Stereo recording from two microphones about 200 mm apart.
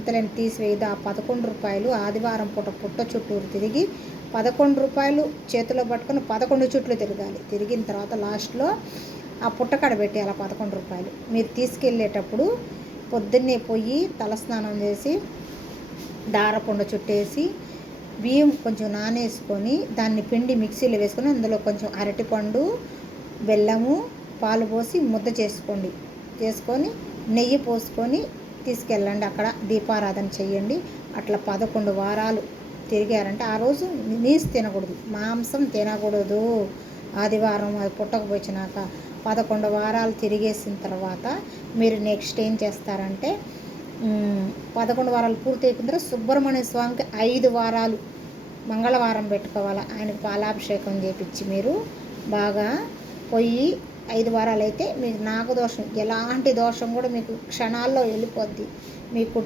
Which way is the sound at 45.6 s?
Centre (ahead or behind).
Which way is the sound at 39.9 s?
Centre (ahead or behind).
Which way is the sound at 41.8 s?
Centre (ahead or behind).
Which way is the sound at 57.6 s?
Centre (ahead or behind).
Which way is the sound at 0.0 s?
Centre (ahead or behind).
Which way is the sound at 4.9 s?
Centre (ahead or behind).